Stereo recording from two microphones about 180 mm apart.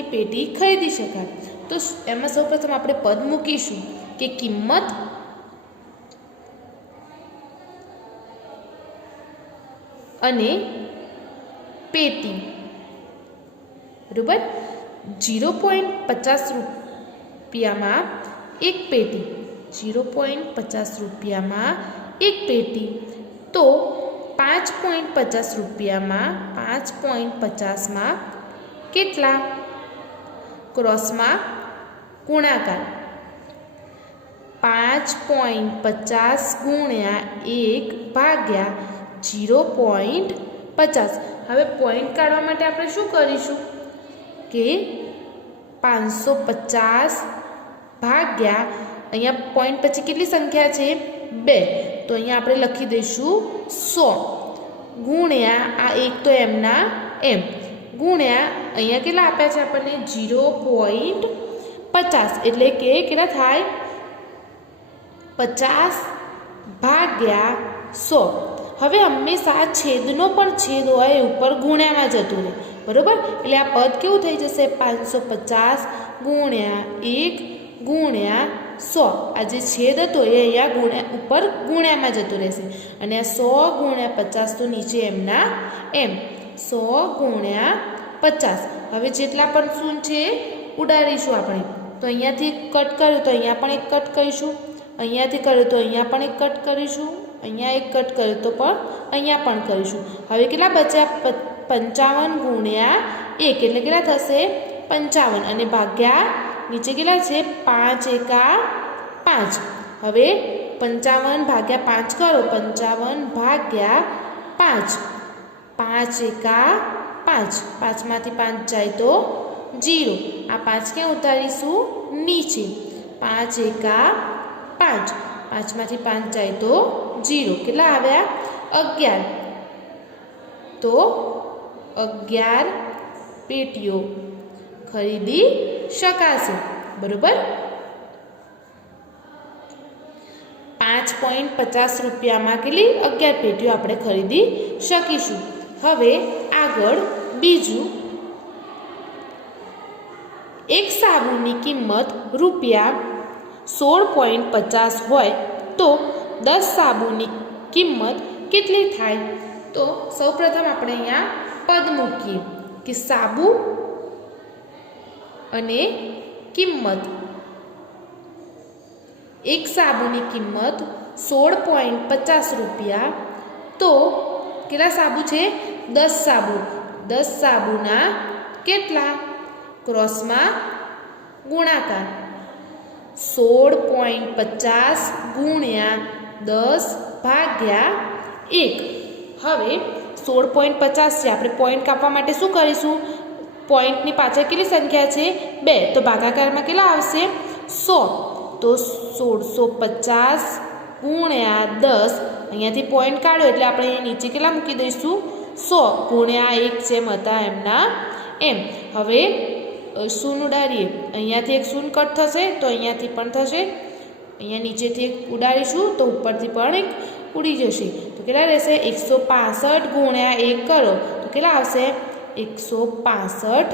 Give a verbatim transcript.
પેટી ખરીદી શકાય. તો એમાં સૌપ્રથમ આપણે પદ મૂકીશું કે કિંમત અને પેટી, બરાબર. ઝીરો પોઈન્ટ પચાસ રૂપિયામાં એક પેટી, ઝીરો પોઈન્ટ પચાસ રૂપિયામાં એક પેટી, તો પાંચ પોઈન્ટ પચાસ રૂપિયામાં પાંચ પોઈન્ટ પચાસમાં કેટલા? ક્રોસમાં ગુણાકાર. પાંચ પોઈન્ટ પચાસ ગુણ્યા એક ભાગ્યા ઝીરો પોઈન્ટ પચાસ. હવે પોઈન્ટ કાઢવા માટે આપણે શું કરીશું કે પાંચસો પચાસ ભાગ્યા, અહીંયા પોઈન્ટ પછી કેટલી સંખ્યા છે? બે. તો અહીંયા આપણે લખી દઈશું સો ગુણ્યા આ એક તો એમના એમ ગુણ્યા અહીંયા કેટલા આપ્યા છે આપણને? ઝીરો પોઈન્ટ પચાસ. એટલે કે કેટલા થાય? પચાસ ભાગ્યા સો. હવે હંમેશા છેદનો પણ છેદ હોય ઉપર ગુણ્યામાં જતું રહે, બરાબર. એટલે આ પદ કેવું થઈ જશે? પાંચસો પચાસ ગુણ્યા એક ગુણ્યા સો. આ જે છેદ હતો એ અહીંયા ગુણ્યા ઉપર ગુણ્યામાં જતું રહેશે. અને આ સો ગુણ્યા પચાસ તો નીચે એમના એમ સો ગુણ્યા પચાસ. હવે જેટલા પણ શૂન્ય છે ઉડાડીશું આપણે. તો અહીંયાથી કટ કર્યું તો અહીંયા પણ એક કટ કરીશું, અહીંયાથી કર્યું તો અહીંયા પણ એક કટ કરીશું, અહીંયા એક કટ કર્યું તો પણ અહીંયા પણ કરીશું. હવે કેટલા બચ્યા? પંચાવન ગુણ્યા એક એટલે કેટલા થશે? પંચાવન. અને ભાગ્યા નીચે કેટલા છે? પાંચ એકા પાંચ. હવે પંચાવન ભાગ્યા પાંચ કરો, પંચાવન ભાગ્યા પાંચ, પાંચ એકા પાંચ, પાંચમાંથી પાંચ જાય તો જીરો. આ પાંચ ક્યાં ઉતારીશું? નીચે. પાંચ એકા પાંચ, પાંચમાંથી પાંચ જાય તો જીરો. કેટલા આવ્યા? અગિયાર. તો અગિયાર પેટીઓ ખરીદી શકાશે, બરાબર. પાંચ પોઈન્ટ પચાસ રૂપિયામાં કેટલી? અગિયાર પેટીઓ આપણે ખરીદી શકીશું. હવે આગળ બીજું, એક સાબુની કિંમત રૂપિયા સોળ પોઈન્ટ પચાસ હોય તો દસ સાબુની કિંમત કેટલી થાય? તો સૌપ્રથમ આપણે અહીંયા પદ મૂકીએ કે સાબુ અને કિંમત. એક સાબુની કિંમત સોળ પોઈન્ટ પચાસ રૂપિયા, તો કેટલા સાબુ છે? દસ સાબુ. દસ સાબુના કેટલા? ક્રોસમાં ગુણાકાર. સોળ પોઈન્ટ પચાસ ગુણ્યા દસ ભાગ્યા એક. હવે સોળ પોઈન્ટ પચાસ છે, આપણે પોઈન્ટ કાપવા માટે શું કરીશું? પોઈન્ટની પાછળ કેટલી સંખ્યા છે? બે. તો ભાગાકારમાં કેટલા આવશે? સો. તો સોળસો પચાસ ગુણ્યા દસ, અહીંયાથી પોઈન્ટ કાઢો એટલે આપણે અહીંયા નીચે કેટલા મૂકી દઈશું? સો ગુણ્યા એક જેમ હતા એમના એમ. હવે શૂન્ય ઉડાડીએ, અહીંયાથી એક શૂન્ય કટ થશે તો અહીંયાથી પણ થશે, અહીંયા નીચેથી એક ઉડાડીશું તો ઉપરથી પણ એક ઉડી જશે. તો કેટલા રહેશે? એકસો પાસઠ ગુણ્યા એક કરો તો કેટલા આવશે? એકસો પાસઠ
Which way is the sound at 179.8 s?
50° left (ahead or behind).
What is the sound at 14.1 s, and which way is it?
A woman's voice, 50° left (ahead or behind).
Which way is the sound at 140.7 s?
45° left (ahead or behind).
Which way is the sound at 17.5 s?
50° left (ahead or behind).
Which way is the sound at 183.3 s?
50° left (ahead or behind).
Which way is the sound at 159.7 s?
55° left (ahead or behind).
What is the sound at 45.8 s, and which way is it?
A woman's voice, 45° left (ahead or behind).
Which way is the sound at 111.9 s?
45° left (ahead or behind).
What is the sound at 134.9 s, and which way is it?
A woman's voice, 50° left (ahead or behind).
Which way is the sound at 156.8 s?
35° left (ahead or behind).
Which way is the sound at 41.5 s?
65° left (ahead or behind).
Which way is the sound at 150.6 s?
45° left (ahead or behind).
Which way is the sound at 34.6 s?
45° left (ahead or behind).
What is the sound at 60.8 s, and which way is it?
A woman's voice, 45° left (ahead or behind).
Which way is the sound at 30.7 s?
55° left (ahead or behind).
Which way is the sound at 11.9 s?
50° left (ahead or behind).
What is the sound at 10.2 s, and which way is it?
A woman's voice, 50° left (ahead or behind).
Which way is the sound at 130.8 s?
45° left (ahead or behind).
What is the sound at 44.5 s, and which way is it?
A woman's voice, 45° left (ahead or behind).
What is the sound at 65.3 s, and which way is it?
A woman's voice, 45° left (ahead or behind).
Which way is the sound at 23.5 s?
55° left (ahead or behind).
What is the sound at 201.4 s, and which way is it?
Music, 35° left (ahead or behind).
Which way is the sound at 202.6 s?
35° left (ahead or behind).